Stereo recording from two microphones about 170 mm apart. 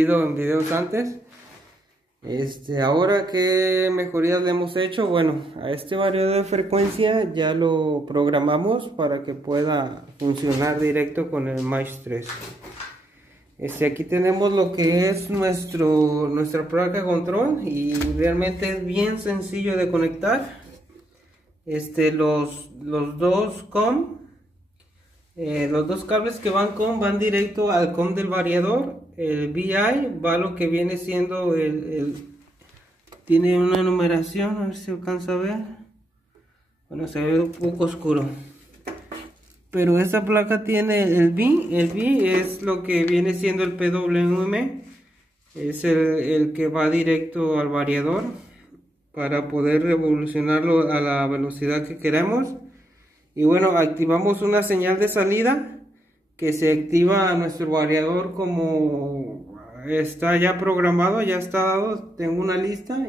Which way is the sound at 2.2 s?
25° right (ahead or behind).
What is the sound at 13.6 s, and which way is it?
Speech, 15° right (ahead or behind).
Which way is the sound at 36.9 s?
Centre (ahead or behind).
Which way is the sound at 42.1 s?
10° right (ahead or behind).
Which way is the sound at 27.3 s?
15° right (ahead or behind).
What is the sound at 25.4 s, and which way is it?
Speech, 5° right (ahead or behind).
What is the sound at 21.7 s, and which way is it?
Speech, 5° right (ahead or behind).